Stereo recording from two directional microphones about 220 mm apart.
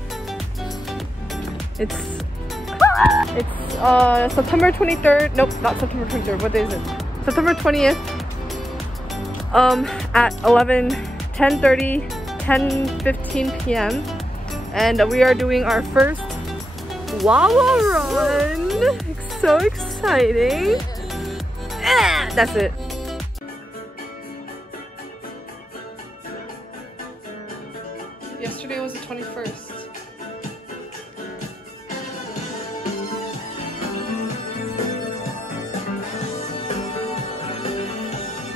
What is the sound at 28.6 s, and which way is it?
Music, 5° left (ahead or behind).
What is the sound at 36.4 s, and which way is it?
Music, 30° left (ahead or behind).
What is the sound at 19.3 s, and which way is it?
Speech, centre (ahead or behind).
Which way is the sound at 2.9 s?
Centre (ahead or behind).